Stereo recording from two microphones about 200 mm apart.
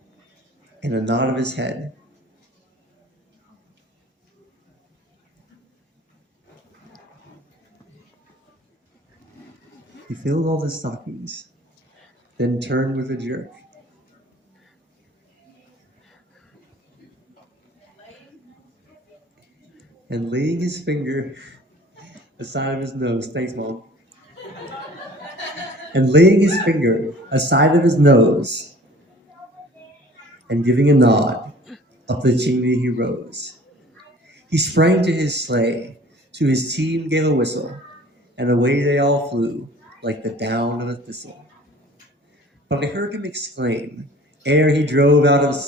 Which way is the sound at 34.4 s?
60° right (ahead or behind).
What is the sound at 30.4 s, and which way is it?
Speech, 60° right (ahead or behind).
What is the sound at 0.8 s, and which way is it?
Speech, 60° right (ahead or behind).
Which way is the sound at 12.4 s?
60° right (ahead or behind).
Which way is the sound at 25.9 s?
60° right (ahead or behind).